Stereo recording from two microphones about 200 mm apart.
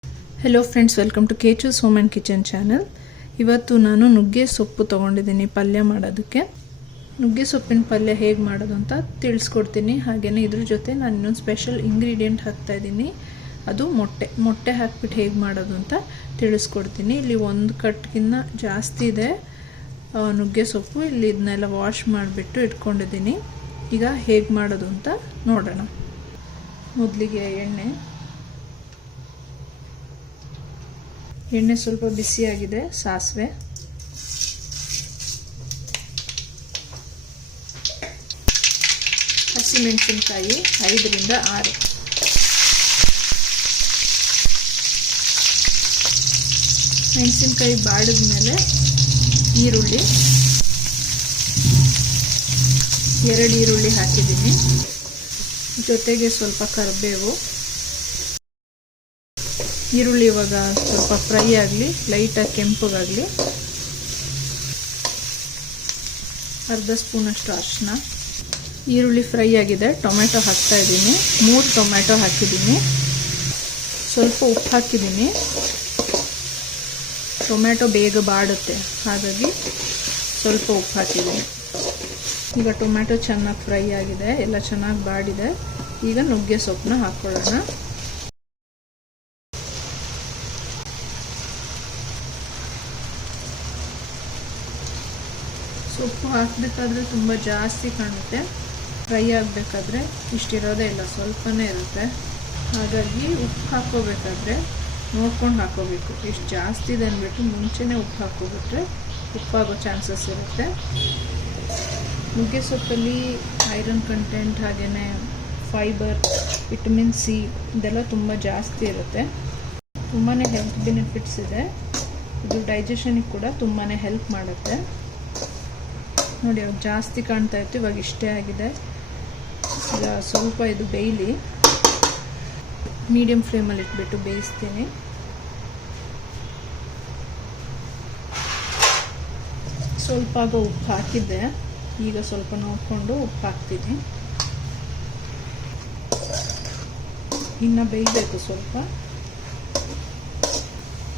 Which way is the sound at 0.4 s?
55° left (ahead or behind).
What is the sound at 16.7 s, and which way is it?
A woman's voice, 50° left (ahead or behind).